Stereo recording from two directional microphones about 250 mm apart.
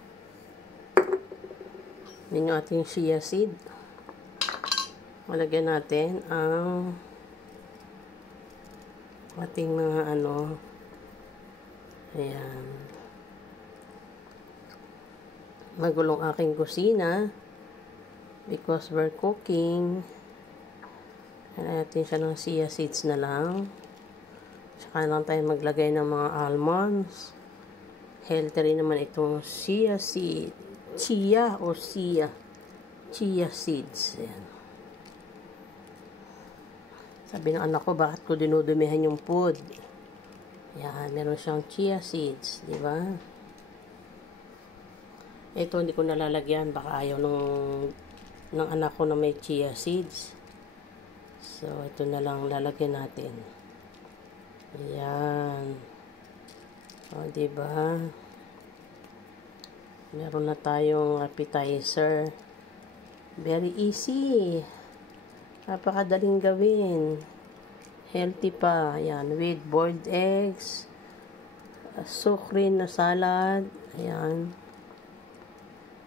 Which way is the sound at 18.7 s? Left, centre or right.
Centre.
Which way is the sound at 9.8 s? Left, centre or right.
Centre.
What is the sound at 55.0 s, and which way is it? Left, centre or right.
A woman's voice, left.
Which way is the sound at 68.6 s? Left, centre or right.
Centre.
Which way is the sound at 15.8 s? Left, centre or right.
Centre.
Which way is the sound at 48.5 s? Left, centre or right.
Left.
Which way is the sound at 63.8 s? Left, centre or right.
Left.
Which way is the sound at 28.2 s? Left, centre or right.
Centre.